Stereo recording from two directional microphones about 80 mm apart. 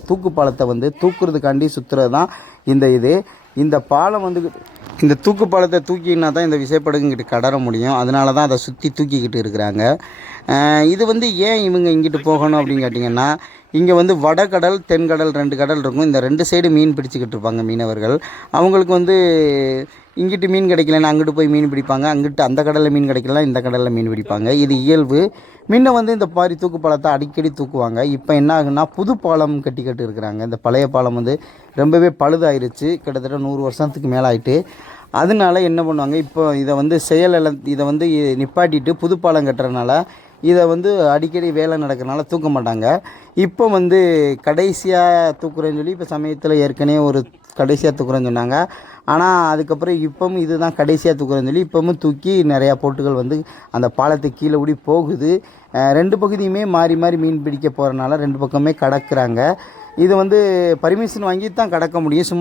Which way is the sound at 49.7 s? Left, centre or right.
Left.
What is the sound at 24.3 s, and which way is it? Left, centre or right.
Speech, centre.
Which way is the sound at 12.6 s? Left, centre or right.
Centre.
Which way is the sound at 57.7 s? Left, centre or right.
Centre.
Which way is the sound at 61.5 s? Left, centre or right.
Right.